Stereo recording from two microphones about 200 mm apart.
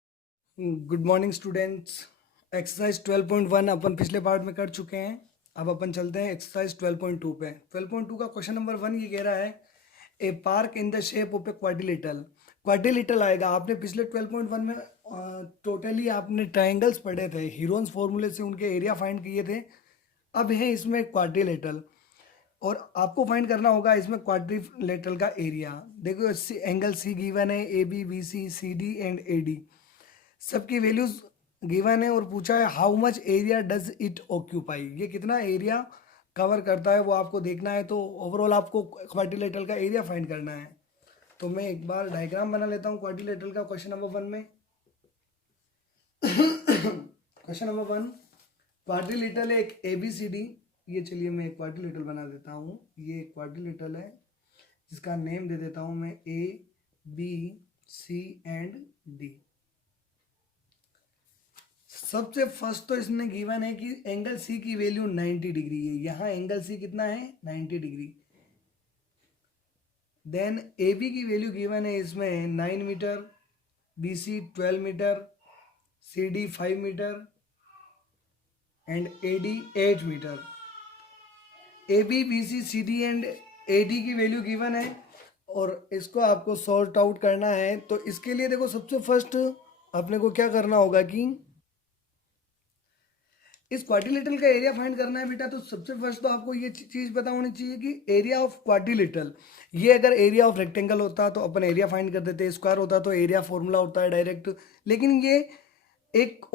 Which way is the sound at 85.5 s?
45° left (ahead or behind).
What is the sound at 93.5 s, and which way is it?
A man's voice, 45° left (ahead or behind).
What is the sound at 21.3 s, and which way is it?
Speech, 40° left (ahead or behind).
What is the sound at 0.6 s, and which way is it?
Speech, 50° left (ahead or behind).